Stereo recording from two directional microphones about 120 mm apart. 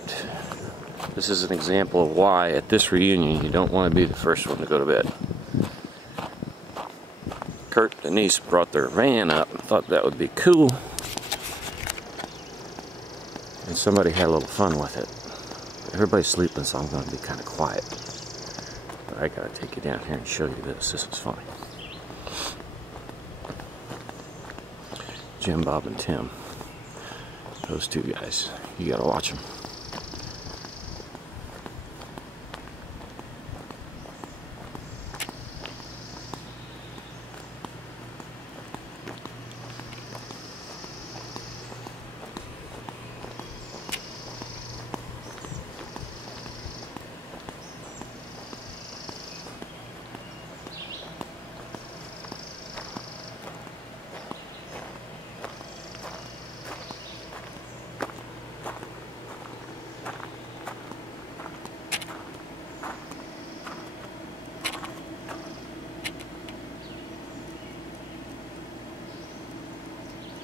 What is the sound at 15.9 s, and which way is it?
Speech, 25° right (ahead or behind).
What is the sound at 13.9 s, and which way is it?
Speech, 20° right (ahead or behind).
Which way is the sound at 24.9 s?
20° right (ahead or behind).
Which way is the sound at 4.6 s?
20° right (ahead or behind).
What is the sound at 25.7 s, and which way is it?
Speech, 20° right (ahead or behind).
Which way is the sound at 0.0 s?
20° right (ahead or behind).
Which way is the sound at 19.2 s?
20° right (ahead or behind).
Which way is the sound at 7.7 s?
20° right (ahead or behind).